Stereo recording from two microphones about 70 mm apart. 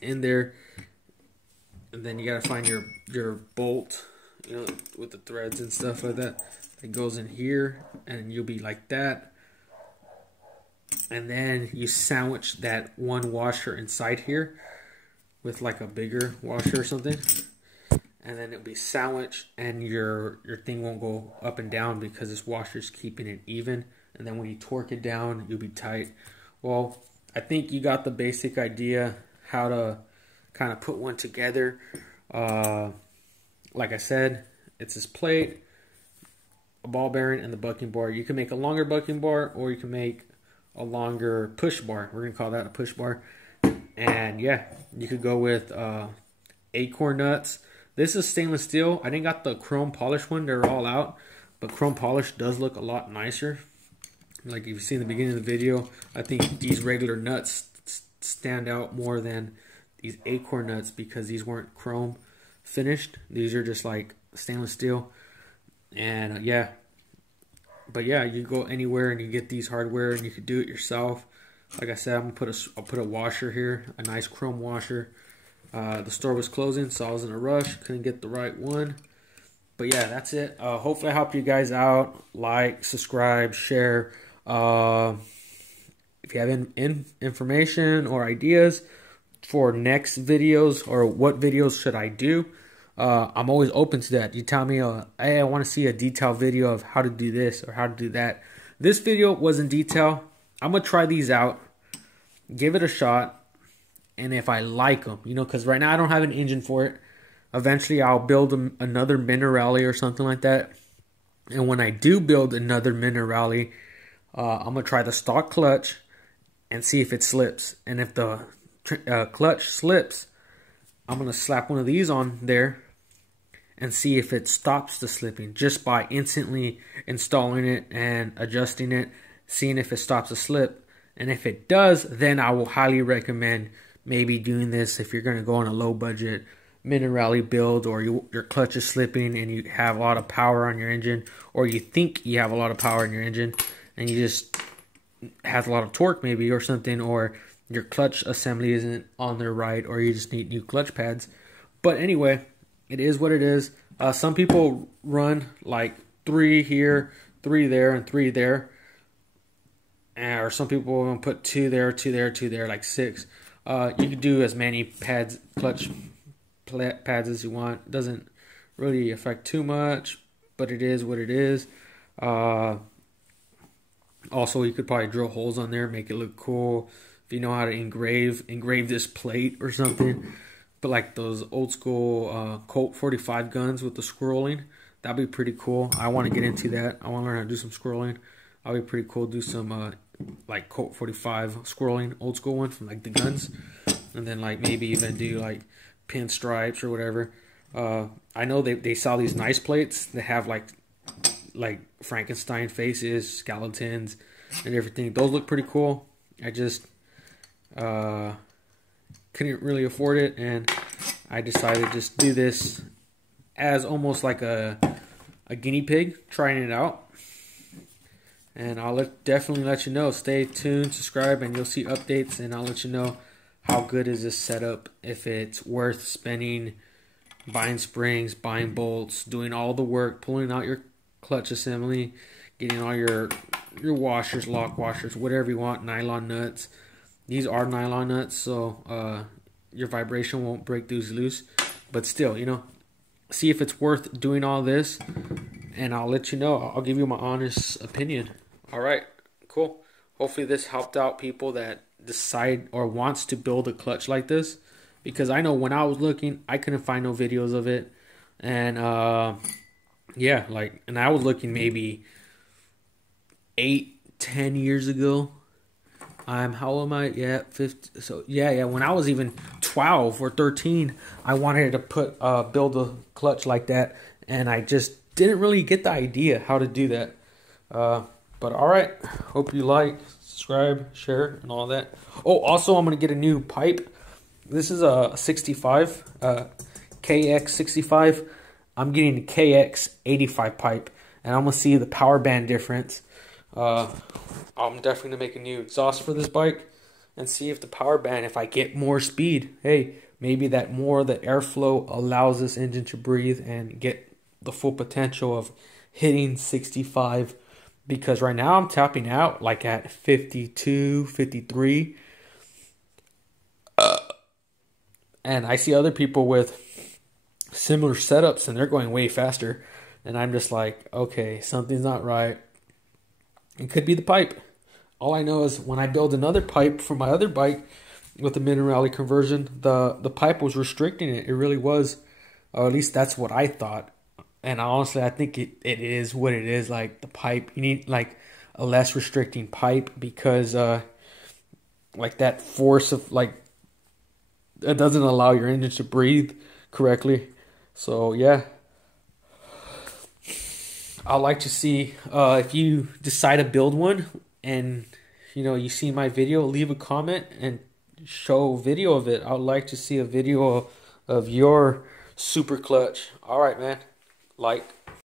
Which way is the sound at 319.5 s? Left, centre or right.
Right.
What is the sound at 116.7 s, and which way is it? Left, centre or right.
Speech, right.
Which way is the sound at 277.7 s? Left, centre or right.
Right.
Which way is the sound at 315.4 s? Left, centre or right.
Centre.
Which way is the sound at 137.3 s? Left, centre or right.
Right.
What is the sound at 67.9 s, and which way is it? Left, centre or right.
Speech, right.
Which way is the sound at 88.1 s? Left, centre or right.
Right.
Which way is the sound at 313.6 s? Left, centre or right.
Right.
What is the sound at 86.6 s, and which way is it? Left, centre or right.
Speech, right.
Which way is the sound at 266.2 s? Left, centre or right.
Centre.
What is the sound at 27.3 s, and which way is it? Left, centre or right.
Speech, right.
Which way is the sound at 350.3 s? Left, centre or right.
Centre.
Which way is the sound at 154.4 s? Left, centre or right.
Right.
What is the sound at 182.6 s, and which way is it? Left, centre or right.
Speech, right.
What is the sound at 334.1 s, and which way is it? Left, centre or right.
Speech, centre.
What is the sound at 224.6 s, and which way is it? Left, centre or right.
Speech, right.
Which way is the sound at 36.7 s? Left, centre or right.
Right.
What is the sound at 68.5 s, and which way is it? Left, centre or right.
Speech, right.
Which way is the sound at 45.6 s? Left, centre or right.
Right.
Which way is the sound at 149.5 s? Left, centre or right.
Right.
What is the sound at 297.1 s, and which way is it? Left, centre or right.
Speech, right.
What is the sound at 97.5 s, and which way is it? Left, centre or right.
Speech, right.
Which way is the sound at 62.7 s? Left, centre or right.
Right.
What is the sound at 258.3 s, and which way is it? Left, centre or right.
Speech, centre.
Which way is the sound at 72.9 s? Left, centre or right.
Right.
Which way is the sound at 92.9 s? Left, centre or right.
Right.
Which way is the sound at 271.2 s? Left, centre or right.
Right.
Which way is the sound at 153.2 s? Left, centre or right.
Right.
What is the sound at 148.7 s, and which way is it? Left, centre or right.
Speech, centre.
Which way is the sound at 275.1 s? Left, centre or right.
Right.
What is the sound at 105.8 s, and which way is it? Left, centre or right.
Speech, right.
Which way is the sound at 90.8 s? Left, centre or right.
Right.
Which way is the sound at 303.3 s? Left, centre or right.
Right.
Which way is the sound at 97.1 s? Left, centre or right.
Right.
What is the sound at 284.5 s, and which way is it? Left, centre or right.
Speech, centre.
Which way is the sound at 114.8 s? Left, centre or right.
Right.